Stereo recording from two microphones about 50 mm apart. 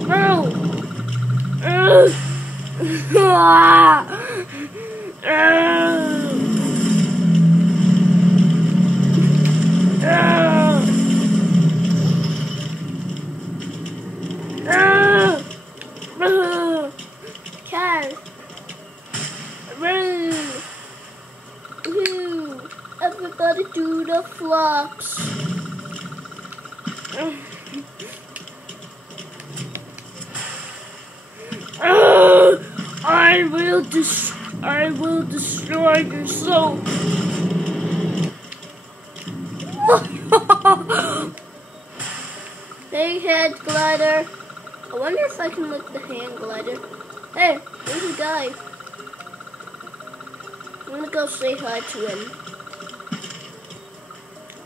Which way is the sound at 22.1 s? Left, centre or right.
Right.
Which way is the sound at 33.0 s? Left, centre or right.
Right.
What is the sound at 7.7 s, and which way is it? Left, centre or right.
Vehicle, centre.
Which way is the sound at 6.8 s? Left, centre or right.
Centre.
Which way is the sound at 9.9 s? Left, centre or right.
Right.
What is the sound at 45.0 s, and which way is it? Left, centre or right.
Speech, right.